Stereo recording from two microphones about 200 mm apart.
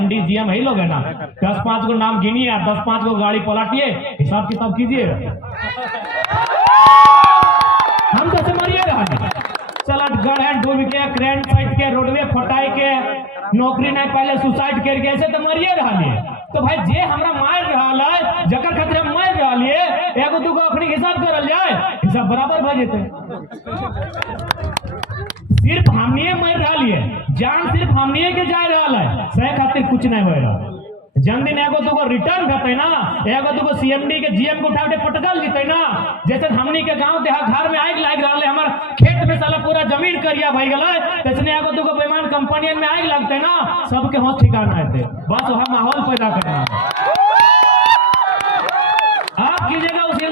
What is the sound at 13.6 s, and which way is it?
A man's voice, 50° left (ahead or behind).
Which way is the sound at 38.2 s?
55° left (ahead or behind).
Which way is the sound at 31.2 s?
45° left (ahead or behind).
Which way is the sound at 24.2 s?
40° right (ahead or behind).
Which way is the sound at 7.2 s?
35° right (ahead or behind).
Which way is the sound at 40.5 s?
45° left (ahead or behind).